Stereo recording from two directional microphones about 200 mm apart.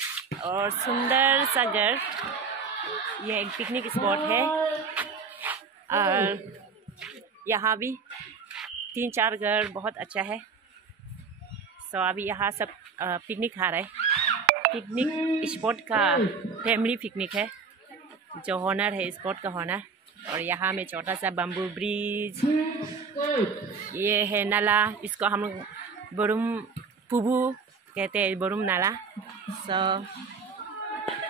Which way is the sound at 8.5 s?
Centre (ahead or behind).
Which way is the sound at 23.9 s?
10° right (ahead or behind).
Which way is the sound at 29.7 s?
25° right (ahead or behind).